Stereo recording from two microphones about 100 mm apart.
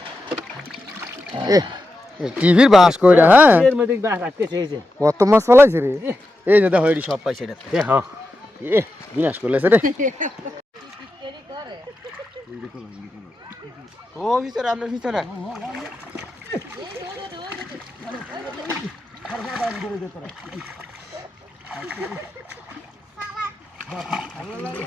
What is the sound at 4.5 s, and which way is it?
Speech, 40° right (ahead or behind).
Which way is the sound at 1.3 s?
55° right (ahead or behind).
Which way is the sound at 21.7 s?
10° right (ahead or behind).